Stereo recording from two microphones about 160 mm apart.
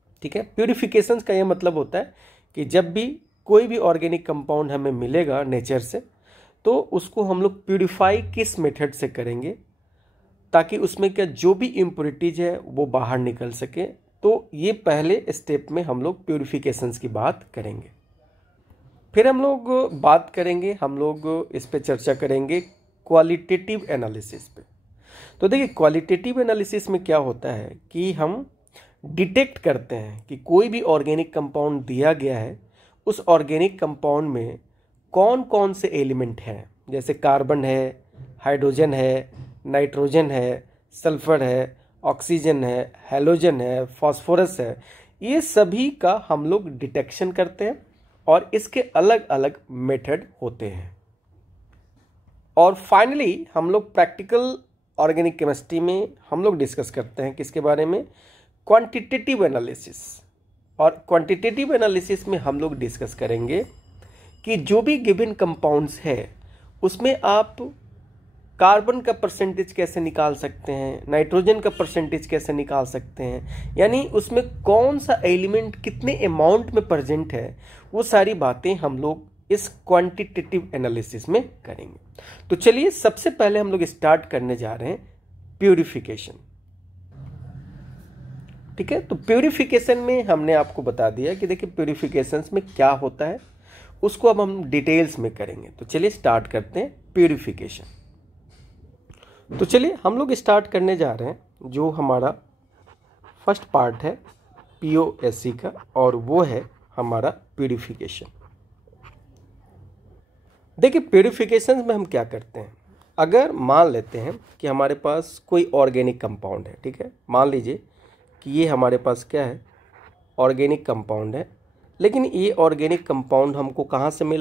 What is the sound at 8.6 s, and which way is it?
Speech, 10° left (ahead or behind).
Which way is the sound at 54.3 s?
15° right (ahead or behind).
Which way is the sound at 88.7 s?
5° left (ahead or behind).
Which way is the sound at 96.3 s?
5° left (ahead or behind).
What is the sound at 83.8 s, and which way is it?
Speech, 10° right (ahead or behind).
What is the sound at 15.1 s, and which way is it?
Speech, 15° right (ahead or behind).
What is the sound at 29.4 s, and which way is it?
Speech, 5° left (ahead or behind).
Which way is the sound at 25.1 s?
10° right (ahead or behind).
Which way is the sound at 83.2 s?
10° left (ahead or behind).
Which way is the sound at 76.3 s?
10° right (ahead or behind).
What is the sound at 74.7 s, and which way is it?
Speech, 10° right (ahead or behind).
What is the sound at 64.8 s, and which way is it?
A man's voice, 10° left (ahead or behind).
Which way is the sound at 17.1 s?
10° right (ahead or behind).